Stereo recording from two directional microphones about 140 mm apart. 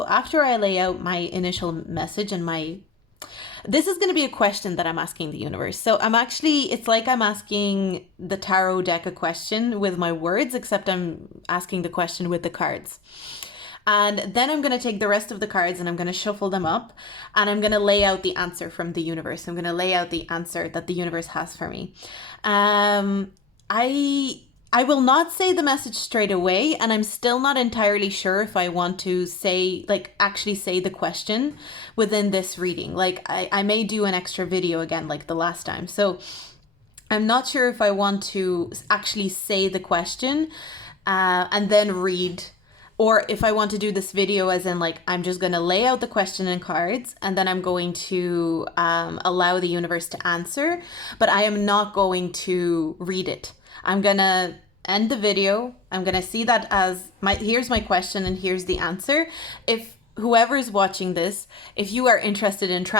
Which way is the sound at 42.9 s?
40° left (ahead or behind).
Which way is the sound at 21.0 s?
35° left (ahead or behind).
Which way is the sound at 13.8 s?
35° left (ahead or behind).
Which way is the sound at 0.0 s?
35° left (ahead or behind).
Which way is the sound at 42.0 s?
30° left (ahead or behind).